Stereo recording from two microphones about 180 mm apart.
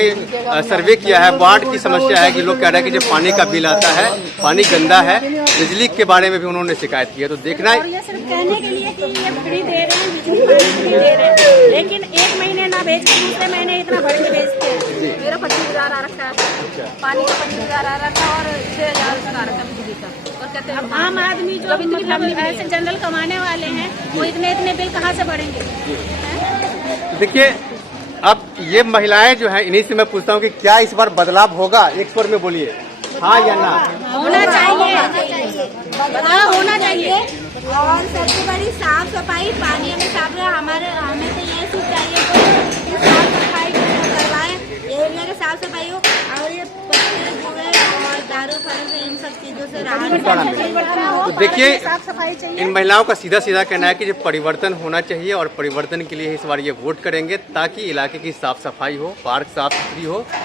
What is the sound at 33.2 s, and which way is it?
Speech, 15° right (ahead or behind).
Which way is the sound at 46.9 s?
45° left (ahead or behind).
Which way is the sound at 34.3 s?
Centre (ahead or behind).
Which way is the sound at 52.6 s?
Centre (ahead or behind).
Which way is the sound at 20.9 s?
10° right (ahead or behind).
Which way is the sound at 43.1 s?
65° right (ahead or behind).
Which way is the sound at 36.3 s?
Centre (ahead or behind).